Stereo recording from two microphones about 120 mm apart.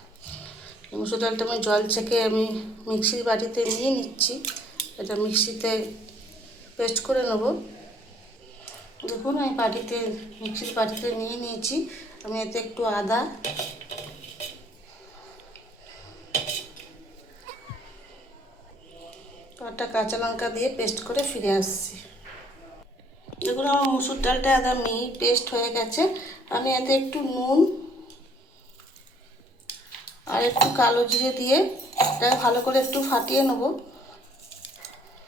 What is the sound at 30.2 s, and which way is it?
Dishes, 25° left (ahead or behind).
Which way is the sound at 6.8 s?
15° left (ahead or behind).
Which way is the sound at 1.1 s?
10° left (ahead or behind).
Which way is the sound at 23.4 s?
15° left (ahead or behind).